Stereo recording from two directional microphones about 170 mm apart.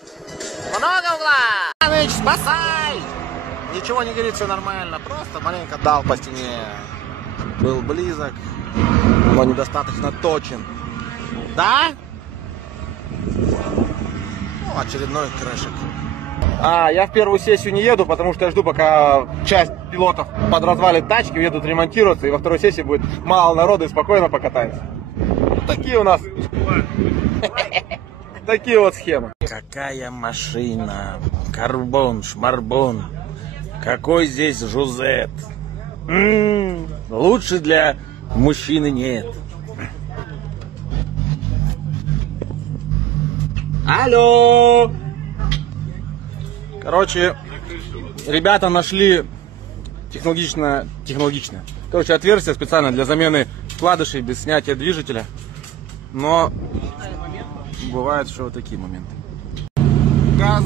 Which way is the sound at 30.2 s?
15° left (ahead or behind).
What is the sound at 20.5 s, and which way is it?
Speech, 15° left (ahead or behind).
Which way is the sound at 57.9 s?
10° right (ahead or behind).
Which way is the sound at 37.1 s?
15° left (ahead or behind).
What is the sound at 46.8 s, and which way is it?
Speech, centre (ahead or behind).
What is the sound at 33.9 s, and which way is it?
Speech, 20° left (ahead or behind).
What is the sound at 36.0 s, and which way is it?
Speech, 30° left (ahead or behind).